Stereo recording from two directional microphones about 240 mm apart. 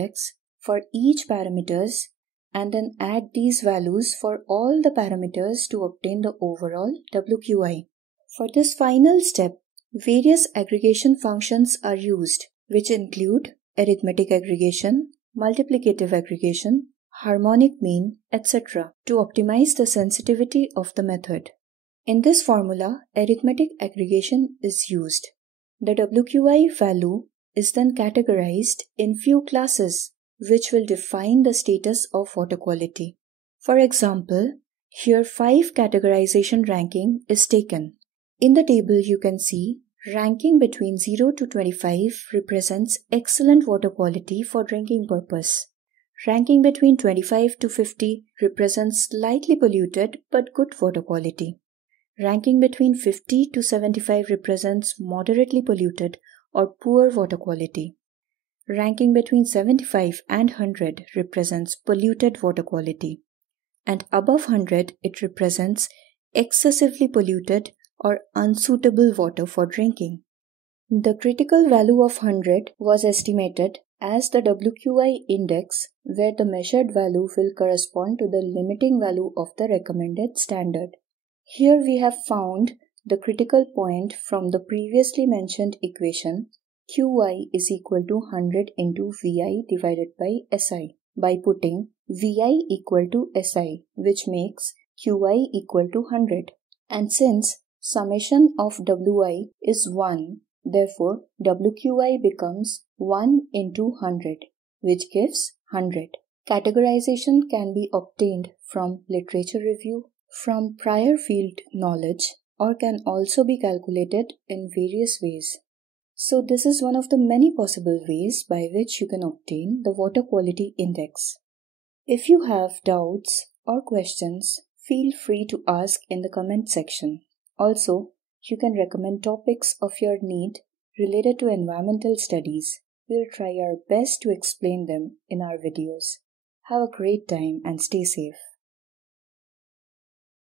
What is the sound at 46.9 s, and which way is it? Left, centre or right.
Speech, right.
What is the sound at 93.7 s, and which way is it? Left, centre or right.
Speech, right.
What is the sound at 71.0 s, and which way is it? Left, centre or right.
A woman's voice, right.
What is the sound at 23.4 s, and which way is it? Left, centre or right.
A woman's voice, right.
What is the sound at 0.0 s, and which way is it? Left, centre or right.
Speech, right.